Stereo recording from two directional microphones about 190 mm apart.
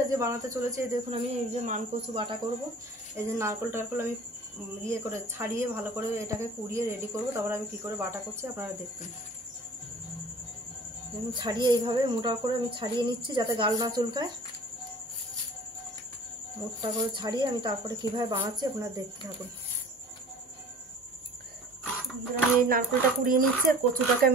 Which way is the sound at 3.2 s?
15° right (ahead or behind).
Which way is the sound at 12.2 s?
25° right (ahead or behind).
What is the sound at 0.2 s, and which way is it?
Speech, 15° right (ahead or behind).